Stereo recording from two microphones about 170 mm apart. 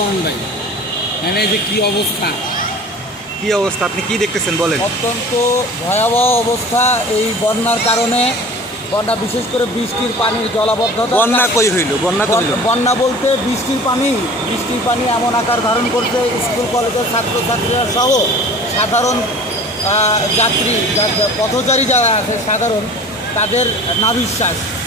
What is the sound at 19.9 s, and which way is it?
Speech, 40° left (ahead or behind).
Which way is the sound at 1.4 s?
70° left (ahead or behind).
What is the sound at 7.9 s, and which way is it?
Speech, 35° left (ahead or behind).